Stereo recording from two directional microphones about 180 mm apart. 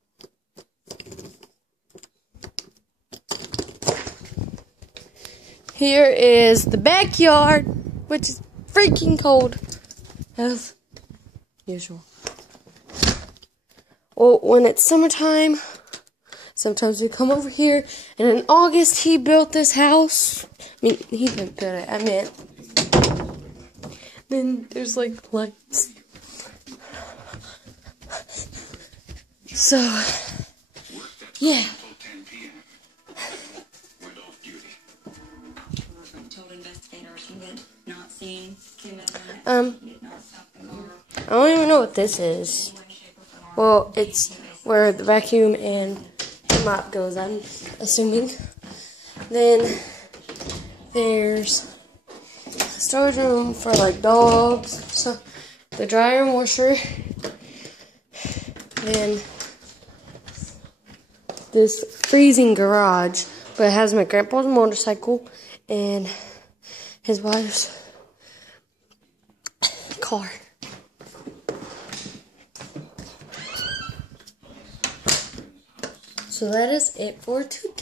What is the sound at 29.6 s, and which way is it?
Speech, 10° left (ahead or behind).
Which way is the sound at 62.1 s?
35° left (ahead or behind).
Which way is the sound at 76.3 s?
25° left (ahead or behind).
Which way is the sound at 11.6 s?
20° right (ahead or behind).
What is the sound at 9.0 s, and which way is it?
Speech, 25° left (ahead or behind).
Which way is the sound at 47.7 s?
40° left (ahead or behind).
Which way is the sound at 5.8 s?
5° left (ahead or behind).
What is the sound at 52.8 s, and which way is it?
Speech, 20° left (ahead or behind).